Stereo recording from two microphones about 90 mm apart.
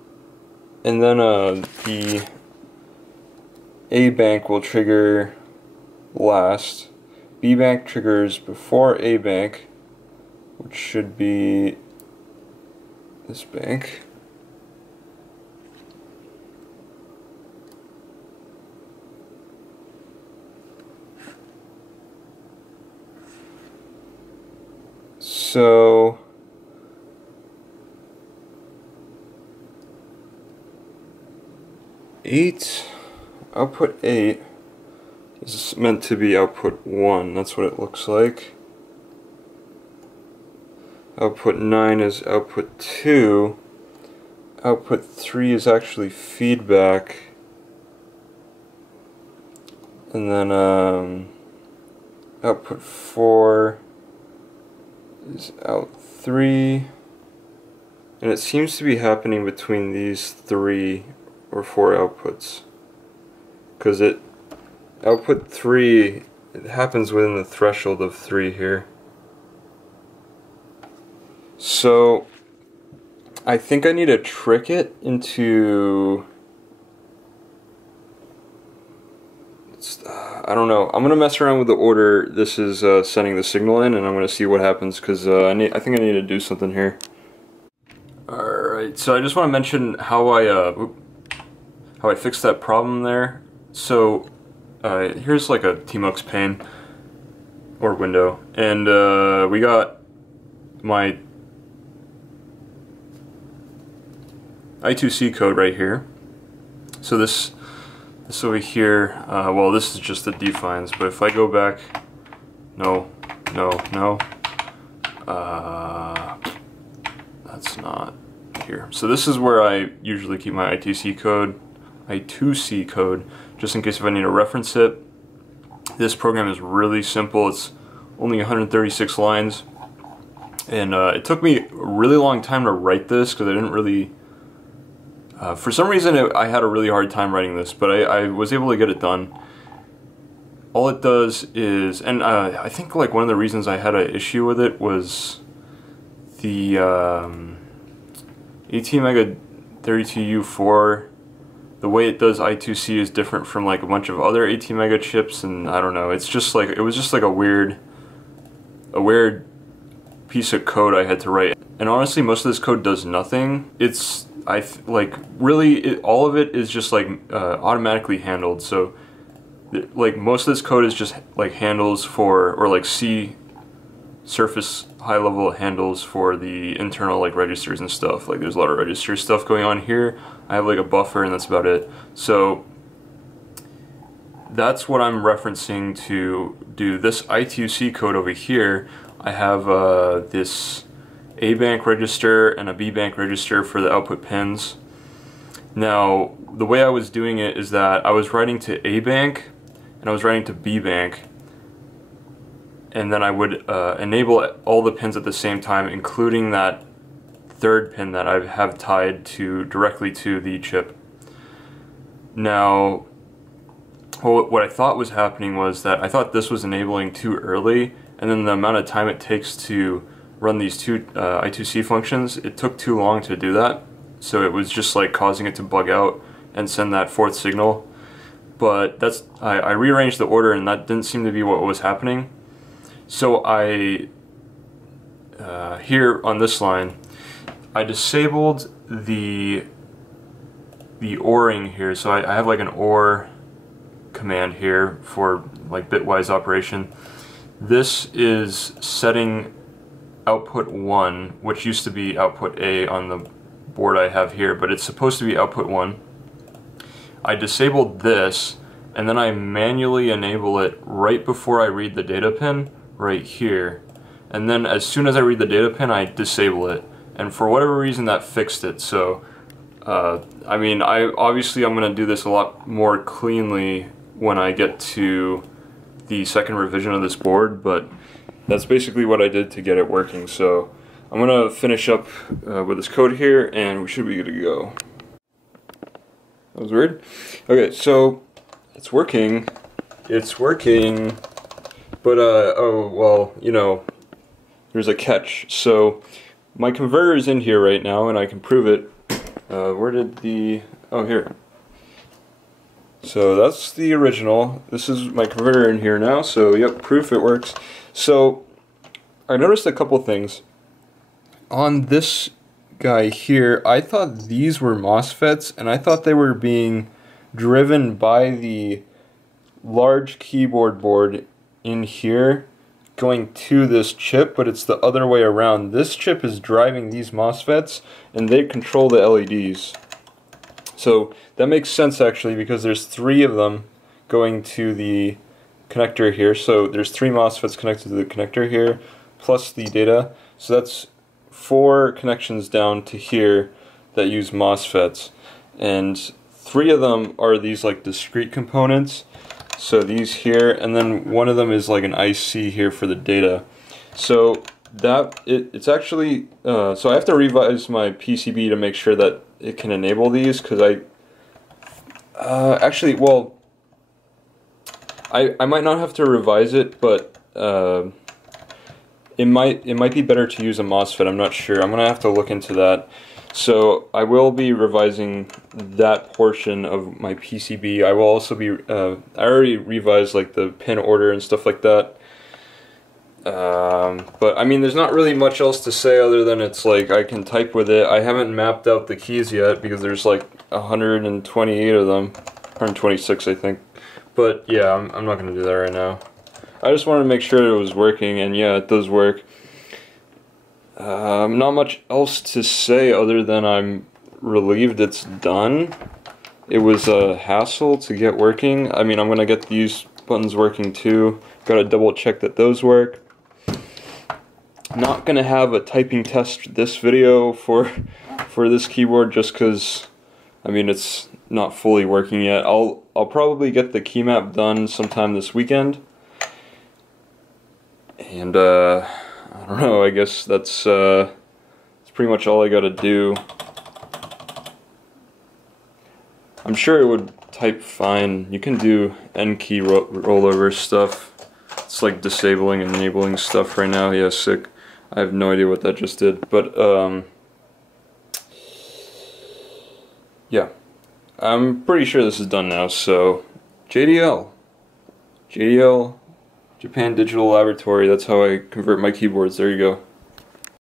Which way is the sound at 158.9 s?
Centre (ahead or behind).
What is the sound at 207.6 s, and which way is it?
Speech, centre (ahead or behind).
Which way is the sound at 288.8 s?
5° left (ahead or behind).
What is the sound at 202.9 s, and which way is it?
Speech, centre (ahead or behind).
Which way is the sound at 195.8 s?
Centre (ahead or behind).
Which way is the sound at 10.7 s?
5° right (ahead or behind).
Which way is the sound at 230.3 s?
Centre (ahead or behind).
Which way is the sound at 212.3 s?
Centre (ahead or behind).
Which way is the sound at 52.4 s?
5° right (ahead or behind).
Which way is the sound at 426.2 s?
10° left (ahead or behind).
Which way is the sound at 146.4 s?
Centre (ahead or behind).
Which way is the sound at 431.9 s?
5° left (ahead or behind).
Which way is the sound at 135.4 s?
Centre (ahead or behind).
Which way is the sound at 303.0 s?
Centre (ahead or behind).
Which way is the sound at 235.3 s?
Centre (ahead or behind).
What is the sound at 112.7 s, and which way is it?
Typing, 10° right (ahead or behind).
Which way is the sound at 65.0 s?
5° right (ahead or behind).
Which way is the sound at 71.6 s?
Centre (ahead or behind).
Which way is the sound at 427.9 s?
Centre (ahead or behind).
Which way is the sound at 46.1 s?
Centre (ahead or behind).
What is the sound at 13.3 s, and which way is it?
Speech, 5° right (ahead or behind).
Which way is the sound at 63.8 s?
5° right (ahead or behind).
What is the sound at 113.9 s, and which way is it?
Speech, centre (ahead or behind).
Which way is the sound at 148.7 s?
Centre (ahead or behind).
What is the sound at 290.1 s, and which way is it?
Speech, 5° left (ahead or behind).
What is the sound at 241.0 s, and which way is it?
Speech, centre (ahead or behind).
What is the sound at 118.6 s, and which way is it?
Speech, centre (ahead or behind).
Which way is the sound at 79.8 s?
5° left (ahead or behind).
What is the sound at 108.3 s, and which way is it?
Speech, centre (ahead or behind).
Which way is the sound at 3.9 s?
5° right (ahead or behind).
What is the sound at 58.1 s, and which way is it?
Speech, 5° right (ahead or behind).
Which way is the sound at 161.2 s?
Centre (ahead or behind).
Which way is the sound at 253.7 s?
Centre (ahead or behind).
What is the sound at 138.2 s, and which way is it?
Speech, centre (ahead or behind).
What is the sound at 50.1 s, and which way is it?
Speech, 5° right (ahead or behind).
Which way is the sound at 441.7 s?
5° left (ahead or behind).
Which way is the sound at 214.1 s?
Centre (ahead or behind).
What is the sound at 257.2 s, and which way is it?
Speech, centre (ahead or behind).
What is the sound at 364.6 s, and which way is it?
Speech, 5° left (ahead or behind).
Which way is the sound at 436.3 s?
5° left (ahead or behind).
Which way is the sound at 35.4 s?
5° right (ahead or behind).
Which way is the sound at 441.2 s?
25° left (ahead or behind).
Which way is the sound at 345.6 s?
Centre (ahead or behind).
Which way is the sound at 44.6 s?
Centre (ahead or behind).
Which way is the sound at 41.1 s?
Centre (ahead or behind).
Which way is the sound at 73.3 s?
5° left (ahead or behind).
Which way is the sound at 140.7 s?
Centre (ahead or behind).